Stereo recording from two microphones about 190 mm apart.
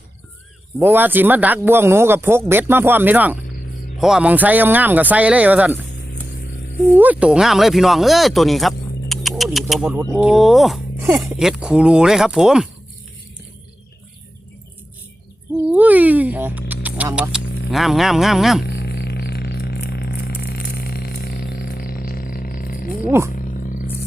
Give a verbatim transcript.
บ่ว่าสิมาดักบ่วงหนูกับพกเบ็ดมาพร้อมพี่น้องพ่อมองใส่งามๆกับใส่เลยว่าสั่นอุ้ยตัวงามเลยพี่น้องเอ้ยตัวนี้ครับโอ้ดีตัวบดโอ้เห็ดคูรูเลยครับผมอุ้ยงามปะงามงามงามงามอู้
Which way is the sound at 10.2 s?
Centre (ahead or behind).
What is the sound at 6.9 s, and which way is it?
Speech, 10° right (ahead or behind).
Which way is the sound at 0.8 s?
10° right (ahead or behind).